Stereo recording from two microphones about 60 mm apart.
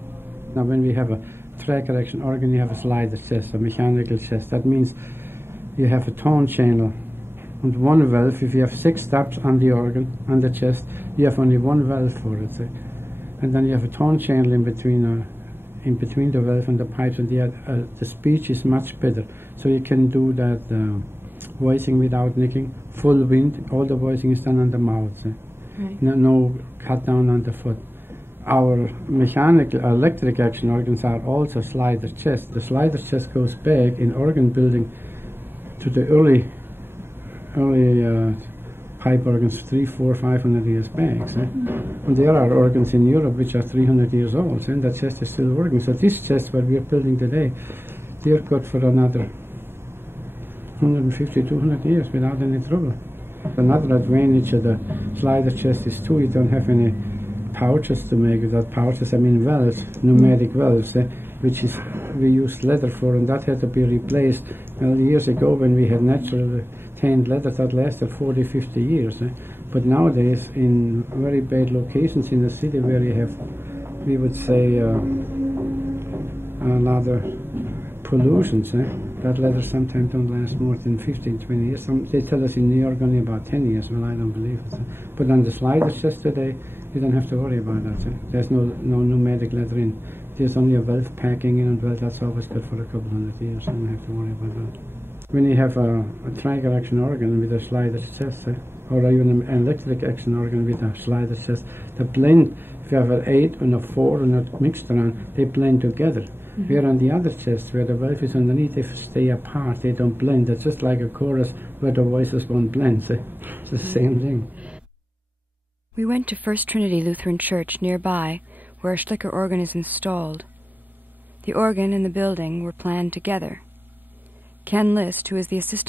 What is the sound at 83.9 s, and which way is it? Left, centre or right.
Speech, right.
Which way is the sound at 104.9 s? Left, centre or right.
Right.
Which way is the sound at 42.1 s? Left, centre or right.
Right.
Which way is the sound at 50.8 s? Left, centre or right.
Right.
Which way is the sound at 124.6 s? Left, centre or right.
Right.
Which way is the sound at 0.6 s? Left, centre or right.
Right.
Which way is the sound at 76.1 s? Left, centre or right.
Right.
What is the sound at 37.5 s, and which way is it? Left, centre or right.
Speech, right.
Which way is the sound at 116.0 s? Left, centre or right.
Right.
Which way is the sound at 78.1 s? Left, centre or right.
Right.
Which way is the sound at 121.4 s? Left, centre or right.
Right.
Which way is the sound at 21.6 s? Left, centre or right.
Right.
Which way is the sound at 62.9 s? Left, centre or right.
Right.